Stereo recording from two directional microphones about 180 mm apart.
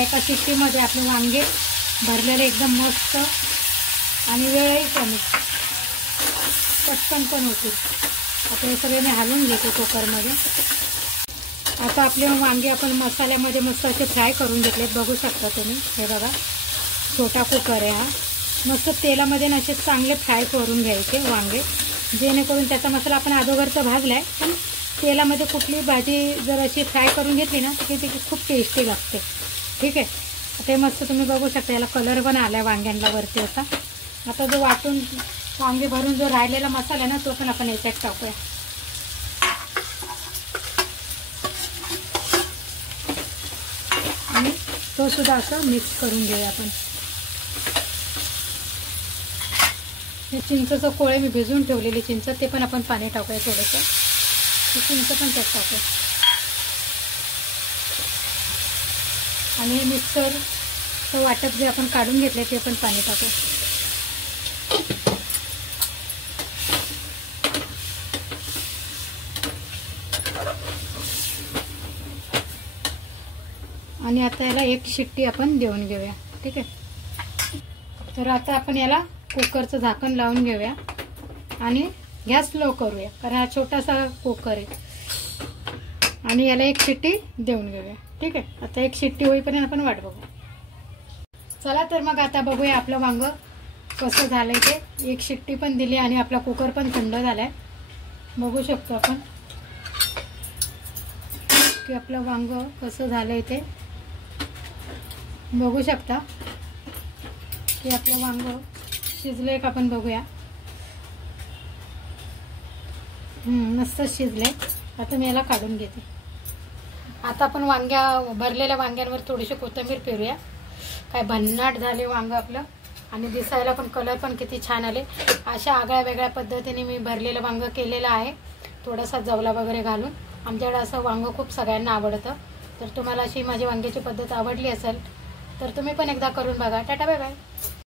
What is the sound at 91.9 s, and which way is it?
Speech, 45° right (ahead or behind).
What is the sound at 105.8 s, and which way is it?
Speech, 55° right (ahead or behind).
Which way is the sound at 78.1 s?
45° right (ahead or behind).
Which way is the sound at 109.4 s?
55° right (ahead or behind).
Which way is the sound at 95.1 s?
55° right (ahead or behind).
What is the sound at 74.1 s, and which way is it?
A woman's voice, 40° right (ahead or behind).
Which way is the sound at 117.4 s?
30° right (ahead or behind).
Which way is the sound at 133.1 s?
30° right (ahead or behind).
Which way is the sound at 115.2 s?
55° right (ahead or behind).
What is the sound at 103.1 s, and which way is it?
Speech, 50° right (ahead or behind).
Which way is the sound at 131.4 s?
30° right (ahead or behind).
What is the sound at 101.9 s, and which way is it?
Speech, 45° right (ahead or behind).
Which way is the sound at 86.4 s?
50° right (ahead or behind).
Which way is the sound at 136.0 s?
30° right (ahead or behind).